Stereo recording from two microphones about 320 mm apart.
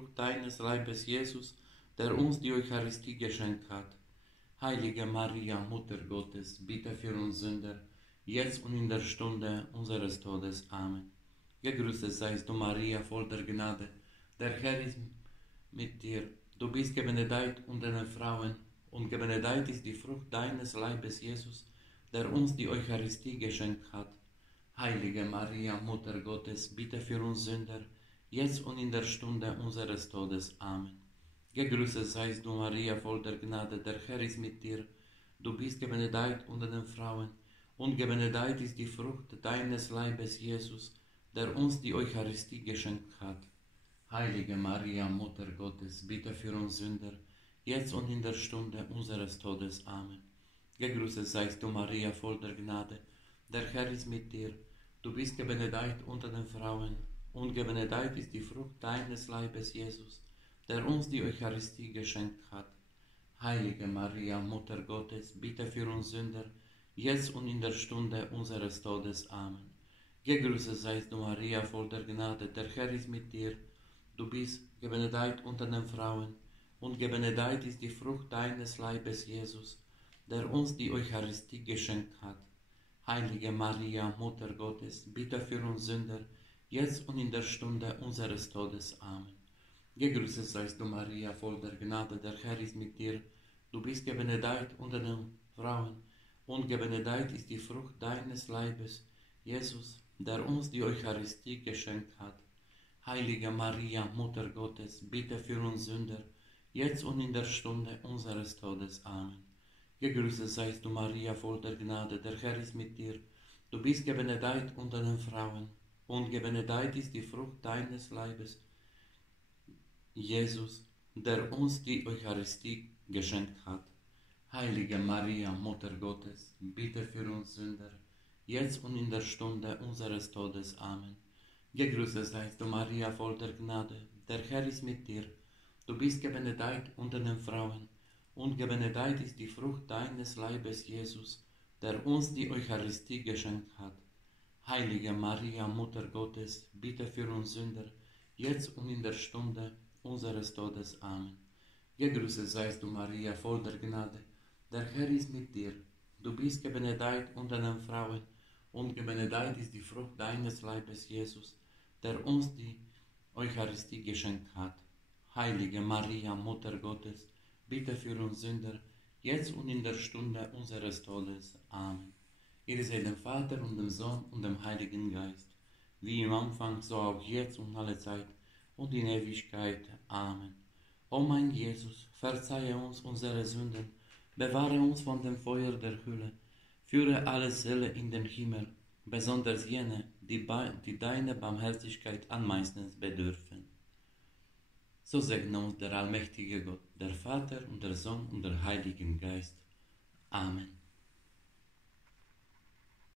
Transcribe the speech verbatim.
deines Leibes Jesus, der uns die Eucharistie geschenkt hat. Heilige Maria, Mutter Gottes, bitte für uns Sünder, jetzt und in der Stunde unseres Todes. Amen. Gegrüßet seist du, Maria, voll der Gnade. Der Herr ist mit dir. Du bist gebenedeit unter den Frauen, und gebenedeit ist die Frucht deines Leibes, Jesus, der uns die Eucharistie geschenkt hat. Heilige Maria, Mutter Gottes, bitte für uns Sünder, jetzt und in der Stunde unseres Todes. Amen. Gegrüßet seist du, Maria, voll der Gnade, der Herr ist mit dir. Du bist gebenedeit unter den Frauen, und gebenedeit ist die Frucht deines Leibes, Jesus, der uns die Eucharistie geschenkt hat. Heilige Maria, Mutter Gottes, bitte für uns Sünder, jetzt und in der Stunde unseres Todes. Amen. Gegrüßet seist du, Maria, voll der Gnade, der Herr ist mit dir. Du bist gebenedeit unter den Frauen, und gebenedeit ist die Frucht deines Leibes, Jesus, der uns die Eucharistie geschenkt hat. Heilige Maria, Mutter Gottes, bitte für uns Sünder, jetzt und in der Stunde unseres Todes. Amen. Gegrüßet seist du, Maria, voll der Gnade, der Herr ist mit dir. Du bist gebenedeit unter den Frauen, und gebenedeit ist die Frucht deines Leibes, Jesus, der uns die Eucharistie geschenkt hat. Heilige Maria, Mutter Gottes, bitte für uns Sünder, jetzt und in der Stunde unseres Todes. Amen. Gegrüßet seist du, Maria, voll der Gnade, der Herr ist mit dir. Du bist gebenedeit unter den Frauen, und gebenedeit ist die Frucht deines Leibes, Jesus, der uns die Eucharistie geschenkt hat. Heilige Maria, Mutter Gottes, bitte für uns Sünder, jetzt und in der Stunde unseres Todes. Amen. Gegrüßet seist du, Maria, voll der Gnade, der Herr ist mit dir. Du bist gebenedeit unter den Frauen, und gebenedeit ist die Frucht deines Leibes, Jesus, der uns die Eucharistie geschenkt hat. Heilige Maria, Mutter Gottes, bitte für uns Sünder, jetzt und in der Stunde unseres Todes. Amen. Gegrüßet seist du, Maria, voll der Gnade, der Herr ist mit dir. Du bist gebenedeit unter den Frauen, und gebenedeit ist die Frucht deines Leibes, Jesus, der uns die Eucharistie geschenkt hat. Heilige Maria, Mutter Gottes, bitte für uns Sünder, jetzt und in der Stunde unseres Todes. Amen. Gegrüßet seist du, Maria, voll der Gnade, der Herr ist mit dir. Du bist gebenedeit unter den Frauen, und gebenedeit ist die Frucht deines Leibes, Jesus, der uns die Eucharistie geschenkt hat. Heilige Maria, Mutter Gottes, bitte für uns Sünder, jetzt und in der Stunde unseres Todes. Amen. Ehre sei dem Vater und dem Sohn und dem Heiligen Geist, wie im Anfang, so auch jetzt und alle Zeit und in Ewigkeit. Amen. O mein Jesus, verzeihe uns unsere Sünden, bewahre uns von dem Feuer der Hölle, führe alle Seelen in den Himmel, besonders jene, die, die deine Barmherzigkeit am meisten bedürfen. So segne uns der allmächtige Gott, der Vater und der Sohn und der Heilige Geist. Amen.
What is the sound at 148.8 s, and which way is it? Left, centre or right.
Speech, centre.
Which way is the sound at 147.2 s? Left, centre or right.
Centre.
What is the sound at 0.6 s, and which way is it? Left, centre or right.
Speech, centre.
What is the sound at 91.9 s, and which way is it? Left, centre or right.
Speech, centre.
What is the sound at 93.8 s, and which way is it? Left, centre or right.
Speech, centre.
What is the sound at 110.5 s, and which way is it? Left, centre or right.
Speech, centre.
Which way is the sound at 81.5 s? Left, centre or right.
Centre.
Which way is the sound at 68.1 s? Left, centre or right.
Centre.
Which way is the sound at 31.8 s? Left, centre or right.
Centre.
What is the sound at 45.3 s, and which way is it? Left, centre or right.
A man's voice, centre.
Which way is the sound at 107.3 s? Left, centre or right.
Centre.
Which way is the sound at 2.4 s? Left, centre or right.
Centre.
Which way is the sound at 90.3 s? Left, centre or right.
Centre.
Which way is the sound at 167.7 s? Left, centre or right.
Centre.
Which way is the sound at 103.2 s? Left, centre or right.
Centre.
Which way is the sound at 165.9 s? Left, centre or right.
Centre.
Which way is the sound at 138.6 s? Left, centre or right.
Centre.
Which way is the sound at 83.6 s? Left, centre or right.
Centre.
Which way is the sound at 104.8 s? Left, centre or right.
Centre.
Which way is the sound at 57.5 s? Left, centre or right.
Centre.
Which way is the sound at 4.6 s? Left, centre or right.
Centre.